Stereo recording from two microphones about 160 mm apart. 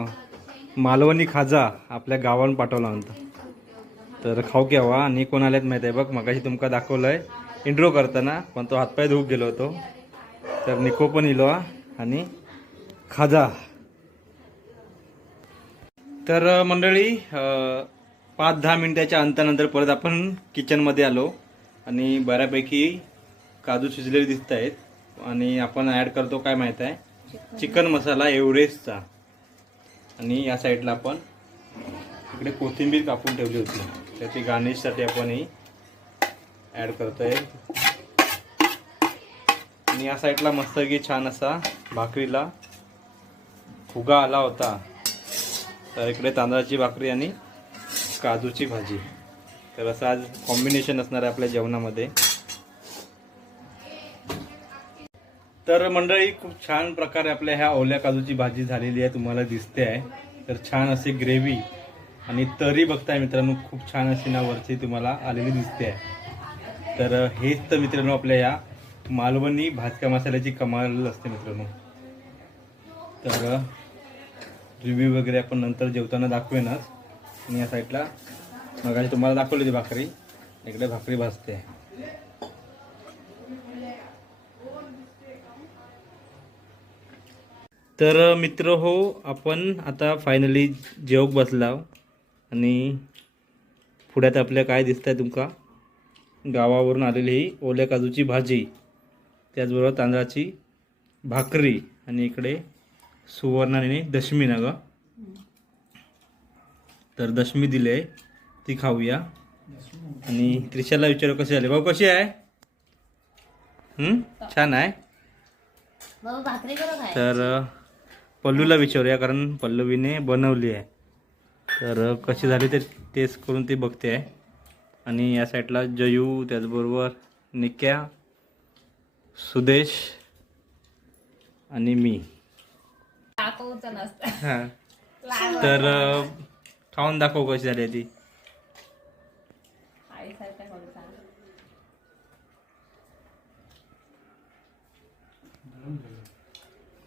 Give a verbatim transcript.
मालवणी खाजा आपल्या गावान पाठवला म्हणता तर खाऊ घ्यावा. आणि कोण आल्यात माहिती आहे बघ, मगाशी तुमका दाखवलंय इंट्रो करताना, पण तो हातपाय धुवूक गेलो होतो. तर निको पण इलो आणि खाजा. तर मंडळी पाच दहा मिनिटाच्या अंतरानंतर परत आपण किचनमध्ये आलो आणि बऱ्यापैकी काजू शिजलेले दिसत आहेत. आणि आपण ॲड करतो काय माहीत आहे, चिकन मसाला एव्हरेस्टचा. आणि या साईडला आपण इकडे कोथिंबीर कापून ठेवली होती, तर ती गार्निशसाठी आपण ही ॲड करतोय. आणि या साईडला मस्तपैकी छान असा भाकरीला फुगा आला होता. तर इकडे तांदळाची भाकरी आणि काजूची भाजी. तर असं आज कॉम्बिनेशन असणार आहे आपल्या जेवणामध्ये. तर मंडळी खूप छान प्रकारे आपल्या ह्या ओल्या काजूची भाजी झालेली आहे, तुम्हाला दिसते आहे. तर छान अशी ग्रेव्ही आणि तरी बघताय मित्रांनो, खूप छान अशी ना वरची तुम्हाला आलेली दिसते आहे. तर हेच तर मित्रांनो आपल्या या मालवणी भाजक्या मसाल्याची कमाल असते मित्रांनो. तर रिव्ह्यू वगैरे आपण नंतर जेवताना दाखवेनच. आणि या साईडला मग तुम्हाला दाखवली ती भाकरी, इकडे भाकरी भाजते. तर मित्र हो, आपण आता फायनली जेवक बसला आणि पुढ्यात आपल्या काय दिसत आहे तुमका, गावावरून आलेली ही ओल्या काजूची भाजी, त्याचबरोबर तांदळाची भाकरी आणि इकडे सुवर्णाने दशमी ना ग, तर दशमी दिले ती खाऊया. आणि त्रिशाला विचारू कशी झाली भाऊ, कशी आहे? हम्म छान आहे. तर पल्लूला विचारूया, कारण पल्लवीने बनवली आहे, तर कशी झाली ते टेस्ट करून ती बघते आहे. आणि या साईडला जयू, त्याचबरोबर निक्या, सुदेश आणि मी. हां तर खाऊन दाखव कशी झाली ती.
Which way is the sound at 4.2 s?
10° left (ahead or behind).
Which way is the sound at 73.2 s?
5° left (ahead or behind).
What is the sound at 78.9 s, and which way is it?
Speech, 30° left (ahead or behind).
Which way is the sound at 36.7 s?
Centre (ahead or behind).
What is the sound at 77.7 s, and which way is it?
Speech, 20° left (ahead or behind).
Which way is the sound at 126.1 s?
5° left (ahead or behind).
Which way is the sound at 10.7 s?
5° left (ahead or behind).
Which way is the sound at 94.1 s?
Centre (ahead or behind).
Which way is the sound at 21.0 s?
5° left (ahead or behind).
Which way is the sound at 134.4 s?
Centre (ahead or behind).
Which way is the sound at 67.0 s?
10° left (ahead or behind).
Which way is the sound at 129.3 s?
20° left (ahead or behind).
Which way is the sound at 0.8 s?
5° left (ahead or behind).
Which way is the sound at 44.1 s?
5° left (ahead or behind).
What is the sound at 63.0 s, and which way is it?
Speech, 5° left (ahead or behind).